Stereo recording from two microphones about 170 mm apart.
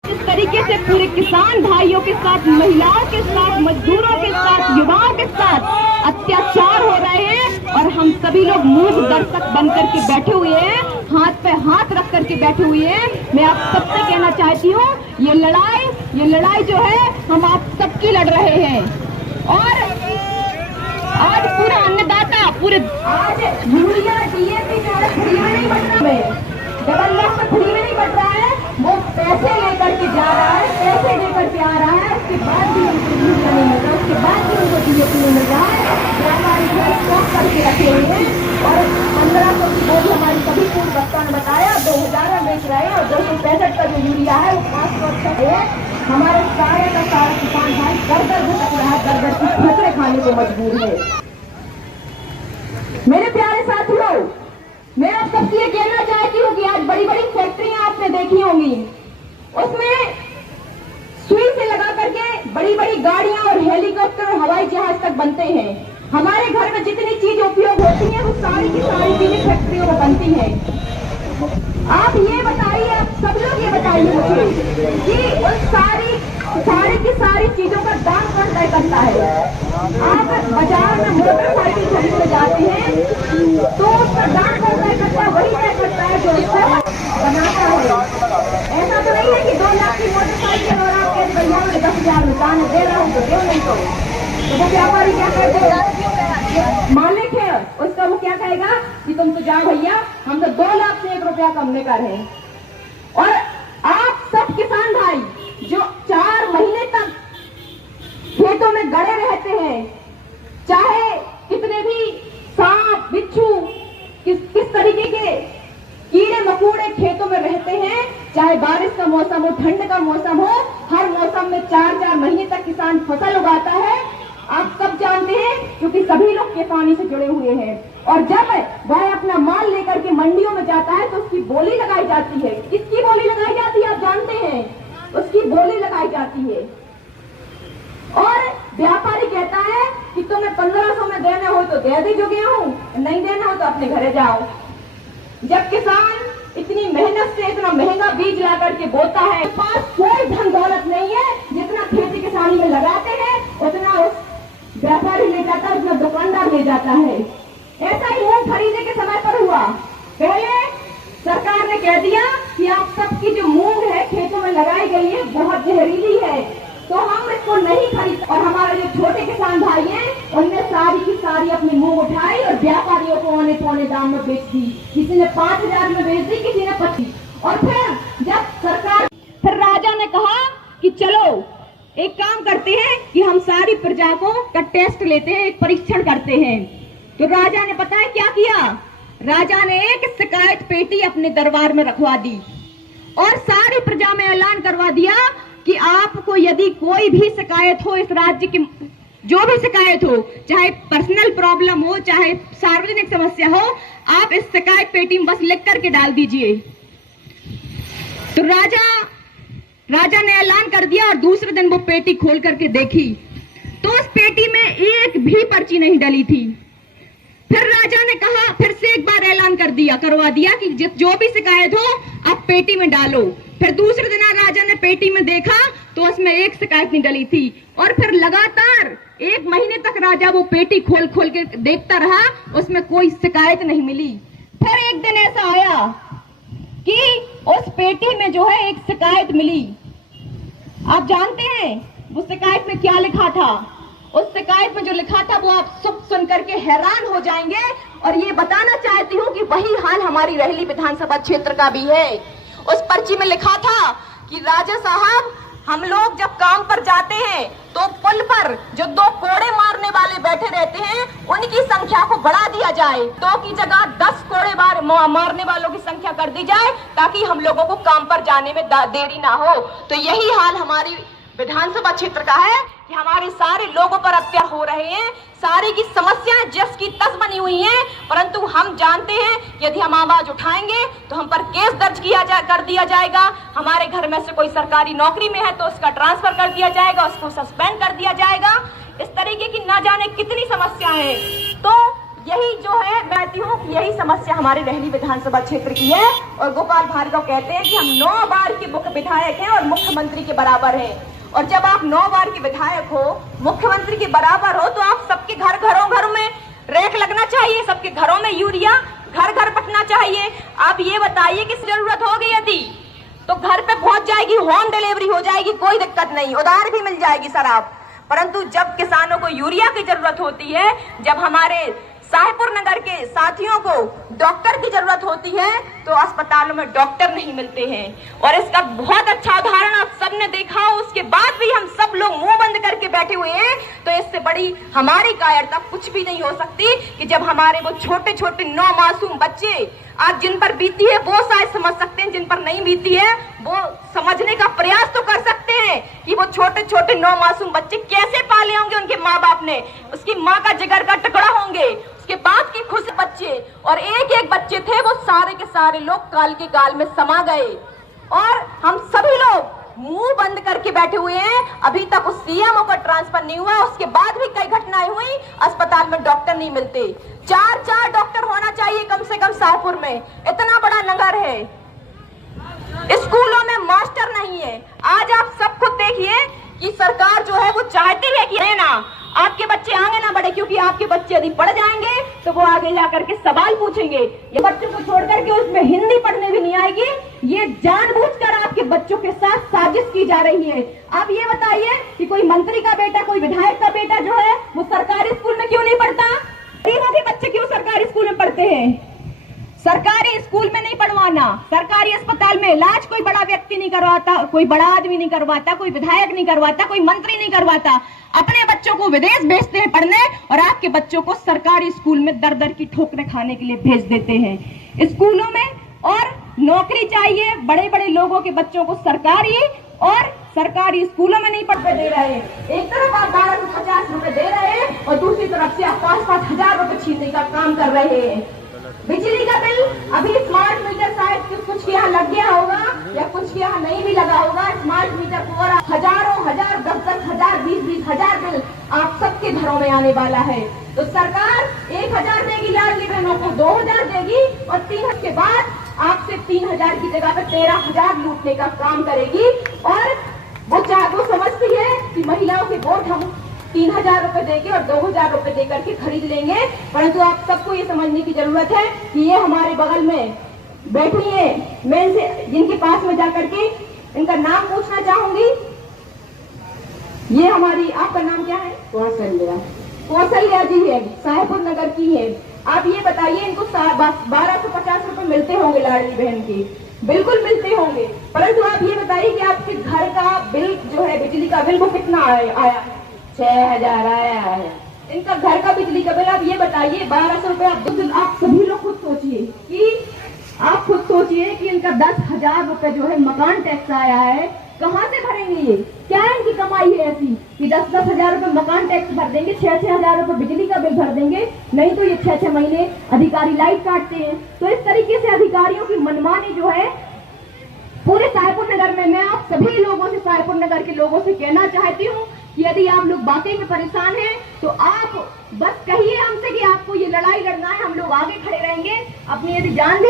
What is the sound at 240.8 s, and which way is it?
A woman's voice, 50° left (ahead or behind).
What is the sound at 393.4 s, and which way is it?
Speech, 40° left (ahead or behind).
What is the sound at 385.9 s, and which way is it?
Speech, 35° left (ahead or behind).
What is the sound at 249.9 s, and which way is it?
A woman's voice, 15° left (ahead or behind).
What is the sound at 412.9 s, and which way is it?
A woman's voice, 50° left (ahead or behind).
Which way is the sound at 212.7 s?
60° left (ahead or behind).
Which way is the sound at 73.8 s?
Centre (ahead or behind).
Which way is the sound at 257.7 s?
5° right (ahead or behind).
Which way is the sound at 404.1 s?
50° left (ahead or behind).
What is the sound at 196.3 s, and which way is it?
A woman's voice, 50° left (ahead or behind).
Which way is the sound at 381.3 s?
35° left (ahead or behind).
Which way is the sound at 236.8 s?
45° left (ahead or behind).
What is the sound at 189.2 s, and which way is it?
A woman's voice, 55° left (ahead or behind).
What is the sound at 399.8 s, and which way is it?
A woman's voice, 55° left (ahead or behind).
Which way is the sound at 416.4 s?
45° left (ahead or behind).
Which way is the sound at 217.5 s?
65° left (ahead or behind).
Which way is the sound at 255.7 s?
10° left (ahead or behind).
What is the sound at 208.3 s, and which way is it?
A man's voice, 60° left (ahead or behind).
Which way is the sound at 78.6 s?
Centre (ahead or behind).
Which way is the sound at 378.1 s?
5° left (ahead or behind).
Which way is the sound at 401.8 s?
50° left (ahead or behind).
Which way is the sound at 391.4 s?
45° left (ahead or behind).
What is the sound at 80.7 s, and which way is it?
Speech, centre (ahead or behind).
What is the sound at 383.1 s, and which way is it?
A woman's voice, centre (ahead or behind).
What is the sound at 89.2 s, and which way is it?
Vehicle, centre (ahead or behind).